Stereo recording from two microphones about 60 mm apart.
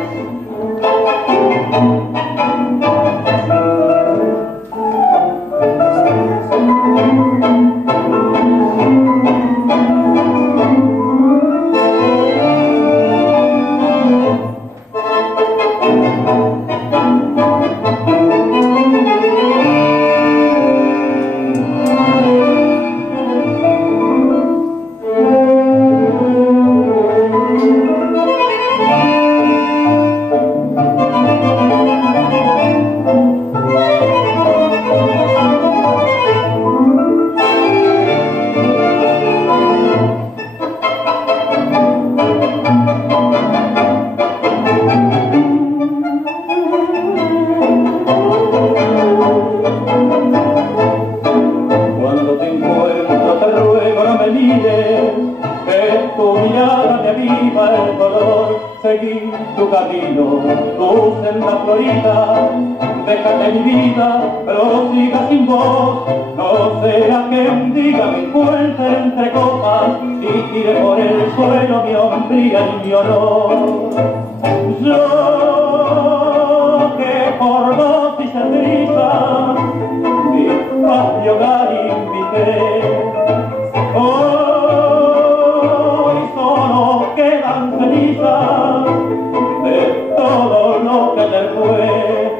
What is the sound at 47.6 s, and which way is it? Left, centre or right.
Music, left.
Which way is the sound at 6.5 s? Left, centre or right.
Left.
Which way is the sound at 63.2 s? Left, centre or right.
Left.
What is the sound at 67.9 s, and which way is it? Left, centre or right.
Speech, left.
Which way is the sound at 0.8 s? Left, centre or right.
Left.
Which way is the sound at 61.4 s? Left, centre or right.
Left.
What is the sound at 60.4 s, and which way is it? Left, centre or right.
Music, left.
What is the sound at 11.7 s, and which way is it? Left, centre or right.
Music, left.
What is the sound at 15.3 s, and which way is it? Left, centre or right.
Music, left.